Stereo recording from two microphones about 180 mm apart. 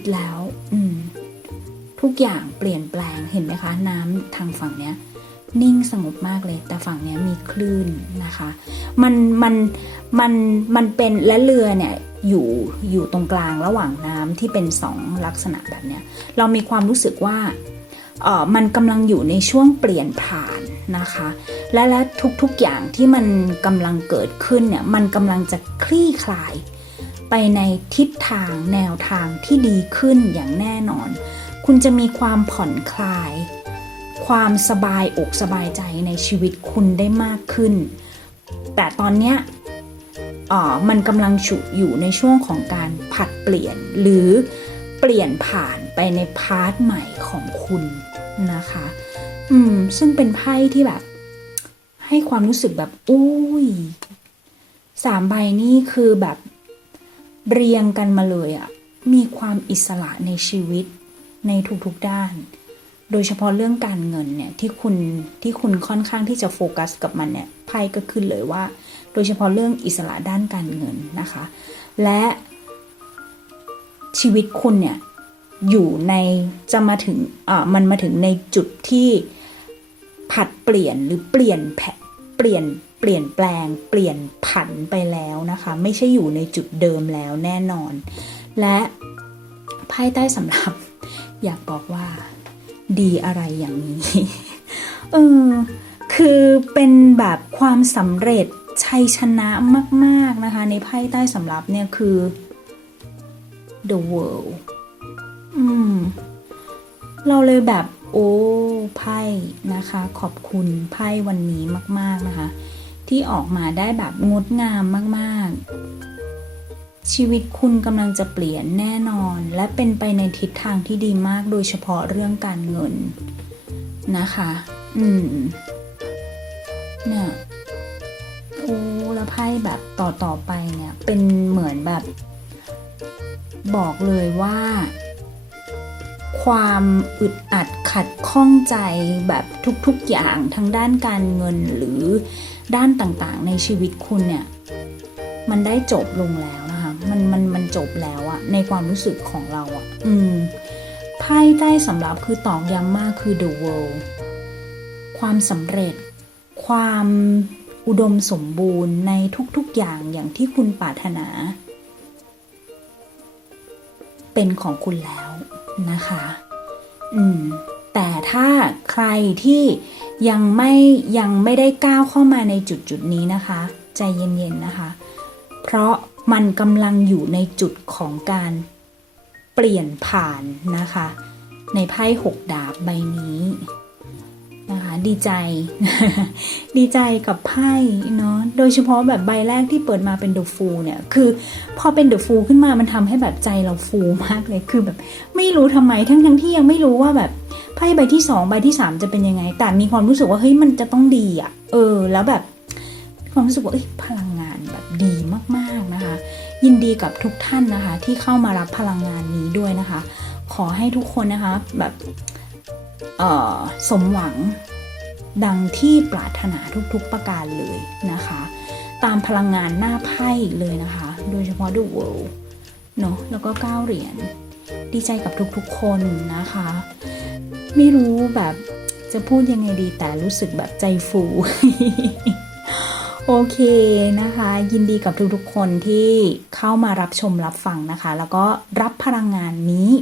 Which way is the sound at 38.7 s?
20° right (ahead or behind).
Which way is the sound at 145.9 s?
Centre (ahead or behind).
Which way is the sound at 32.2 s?
20° right (ahead or behind).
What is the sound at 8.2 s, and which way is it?
Speech, 20° right (ahead or behind).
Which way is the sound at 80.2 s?
25° right (ahead or behind).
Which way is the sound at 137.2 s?
20° right (ahead or behind).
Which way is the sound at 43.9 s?
20° right (ahead or behind).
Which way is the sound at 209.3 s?
Centre (ahead or behind).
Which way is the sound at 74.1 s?
20° right (ahead or behind).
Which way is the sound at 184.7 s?
20° right (ahead or behind).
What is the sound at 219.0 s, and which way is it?
Speech, 20° right (ahead or behind).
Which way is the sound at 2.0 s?
20° right (ahead or behind).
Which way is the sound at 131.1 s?
20° right (ahead or behind).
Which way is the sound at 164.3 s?
20° right (ahead or behind).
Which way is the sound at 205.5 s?
20° right (ahead or behind).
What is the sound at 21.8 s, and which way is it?
A woman's voice, 20° right (ahead or behind).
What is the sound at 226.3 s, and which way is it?
Speech, 20° right (ahead or behind).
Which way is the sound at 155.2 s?
25° right (ahead or behind).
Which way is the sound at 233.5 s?
25° right (ahead or behind).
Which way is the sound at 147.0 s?
Centre (ahead or behind).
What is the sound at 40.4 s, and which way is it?
A woman's voice, 20° right (ahead or behind).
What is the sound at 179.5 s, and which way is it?
A woman's voice, 25° right (ahead or behind).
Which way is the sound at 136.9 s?
Centre (ahead or behind).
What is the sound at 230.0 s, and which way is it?
Speech, 20° right (ahead or behind).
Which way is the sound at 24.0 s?
20° right (ahead or behind).